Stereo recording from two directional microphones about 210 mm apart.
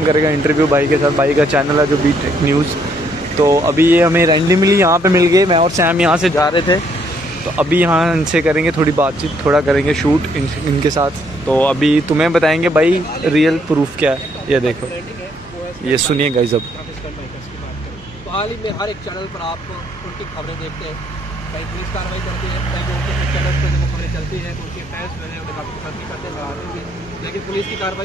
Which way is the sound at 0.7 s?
10° right (ahead or behind).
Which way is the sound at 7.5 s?
5° right (ahead or behind).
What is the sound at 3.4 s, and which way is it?
Speech, 15° right (ahead or behind).